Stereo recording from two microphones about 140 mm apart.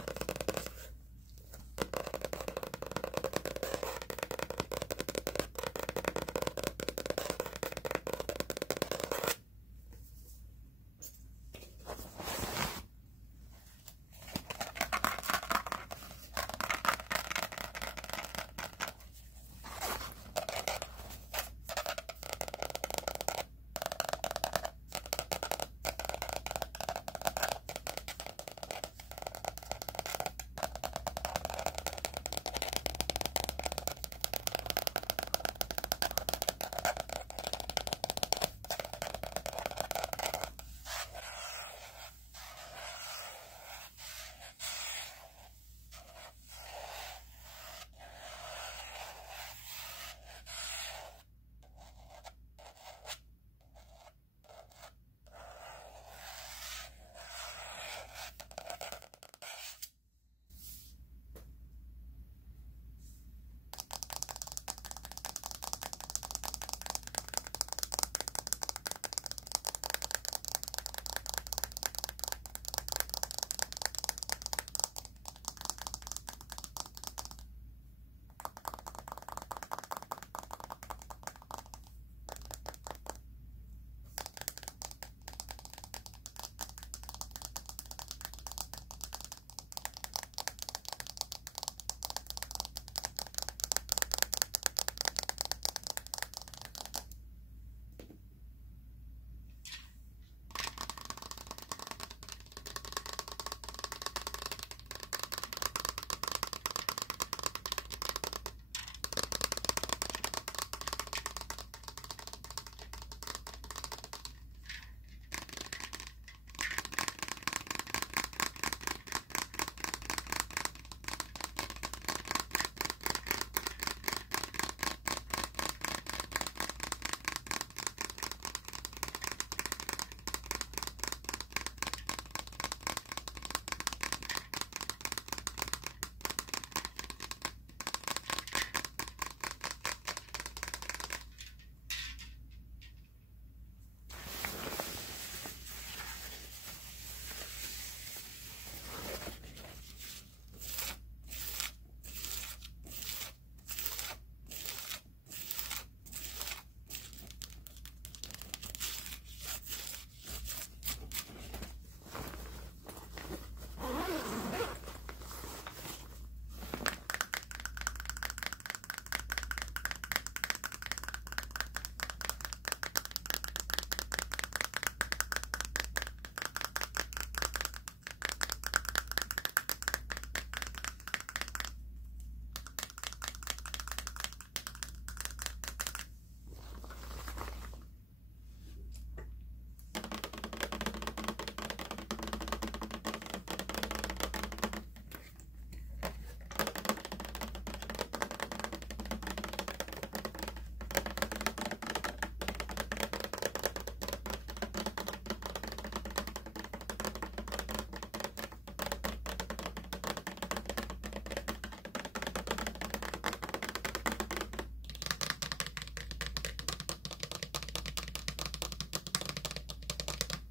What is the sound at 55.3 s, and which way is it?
Dog, 15° left (ahead or behind).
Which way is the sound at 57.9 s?
Centre (ahead or behind).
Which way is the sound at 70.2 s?
20° right (ahead or behind).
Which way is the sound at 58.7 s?
15° left (ahead or behind).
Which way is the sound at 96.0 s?
5° left (ahead or behind).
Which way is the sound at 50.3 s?
10° left (ahead or behind).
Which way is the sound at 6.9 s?
10° left (ahead or behind).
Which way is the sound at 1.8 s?
5° right (ahead or behind).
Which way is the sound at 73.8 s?
15° left (ahead or behind).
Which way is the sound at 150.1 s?
Centre (ahead or behind).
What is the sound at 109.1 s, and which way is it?
Shuffling cards, 30° left (ahead or behind).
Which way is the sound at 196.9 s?
10° right (ahead or behind).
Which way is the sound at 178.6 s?
25° right (ahead or behind).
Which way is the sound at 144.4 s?
15° right (ahead or behind).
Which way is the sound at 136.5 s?
15° right (ahead or behind).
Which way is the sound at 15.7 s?
Centre (ahead or behind).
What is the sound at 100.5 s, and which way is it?
Mechanisms, 5° right (ahead or behind).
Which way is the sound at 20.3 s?
Centre (ahead or behind).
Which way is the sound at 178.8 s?
40° right (ahead or behind).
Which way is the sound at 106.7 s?
50° right (ahead or behind).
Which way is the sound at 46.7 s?
Centre (ahead or behind).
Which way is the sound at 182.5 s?
5° right (ahead or behind).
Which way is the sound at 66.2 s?
Centre (ahead or behind).